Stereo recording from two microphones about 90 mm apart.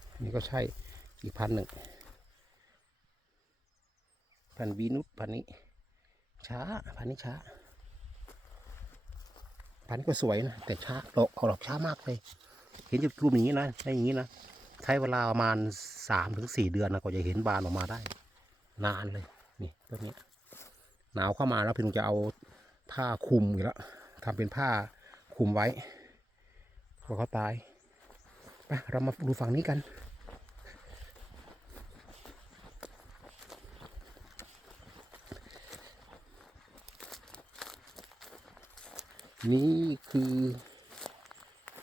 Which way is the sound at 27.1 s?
15° right (ahead or behind).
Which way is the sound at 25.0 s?
35° right (ahead or behind).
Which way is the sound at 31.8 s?
10° left (ahead or behind).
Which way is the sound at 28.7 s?
30° right (ahead or behind).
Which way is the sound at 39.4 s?
50° right (ahead or behind).